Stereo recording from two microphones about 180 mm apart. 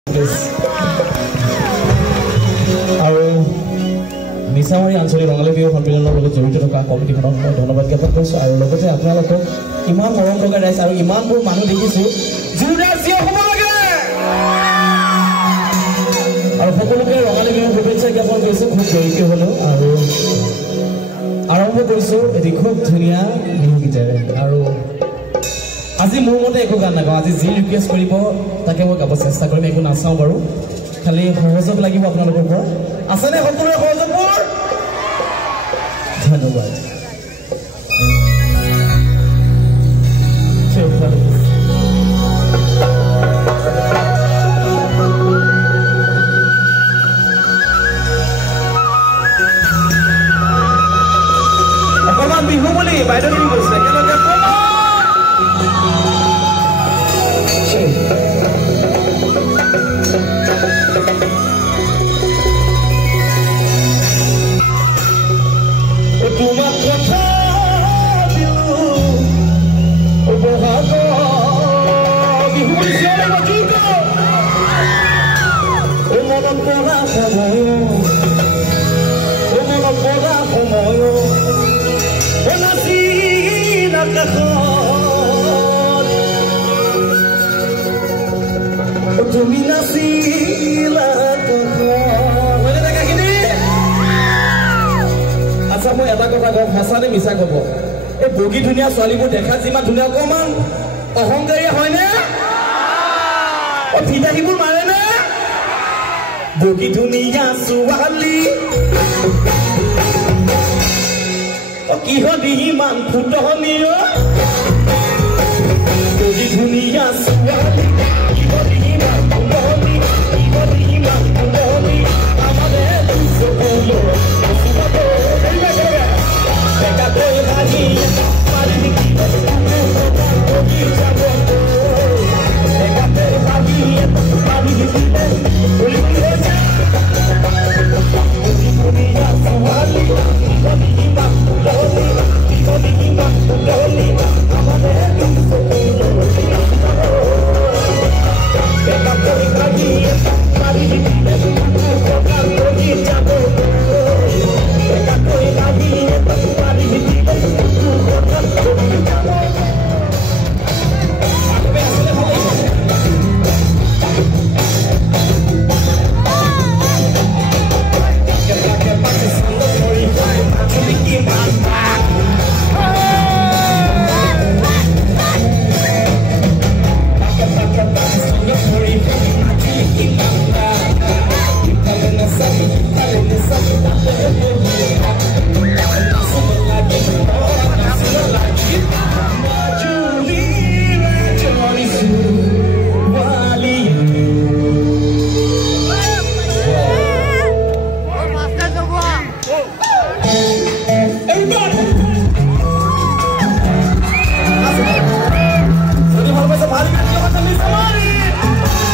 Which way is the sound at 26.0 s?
50° right (ahead or behind).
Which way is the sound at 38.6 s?
55° right (ahead or behind).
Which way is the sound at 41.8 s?
25° right (ahead or behind).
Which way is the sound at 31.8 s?
50° right (ahead or behind).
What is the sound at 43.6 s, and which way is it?
Music, centre (ahead or behind).